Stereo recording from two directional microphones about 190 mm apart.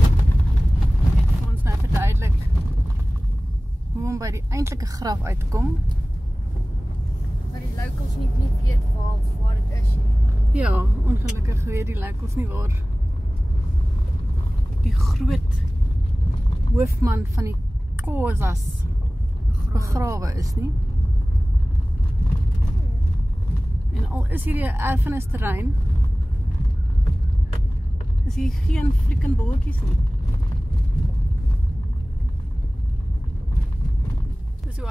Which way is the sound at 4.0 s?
15° right (ahead or behind).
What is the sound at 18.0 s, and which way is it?
A woman's voice, 10° right (ahead or behind).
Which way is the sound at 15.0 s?
Centre (ahead or behind).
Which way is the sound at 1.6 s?
15° right (ahead or behind).